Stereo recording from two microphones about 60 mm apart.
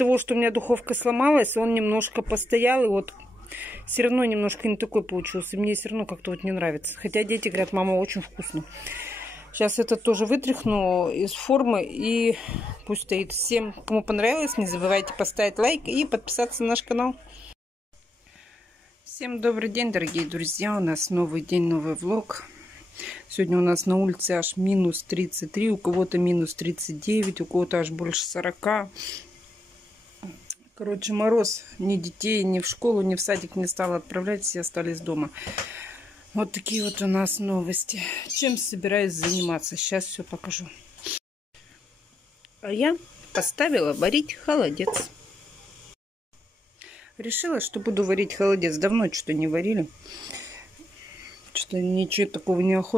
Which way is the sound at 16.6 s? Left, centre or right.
Right.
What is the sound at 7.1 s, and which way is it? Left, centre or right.
Speech, right.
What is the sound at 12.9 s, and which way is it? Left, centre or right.
Speech, right.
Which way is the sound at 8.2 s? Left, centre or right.
Right.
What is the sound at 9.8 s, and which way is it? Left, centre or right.
Speech, right.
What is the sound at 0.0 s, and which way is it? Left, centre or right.
Speech, right.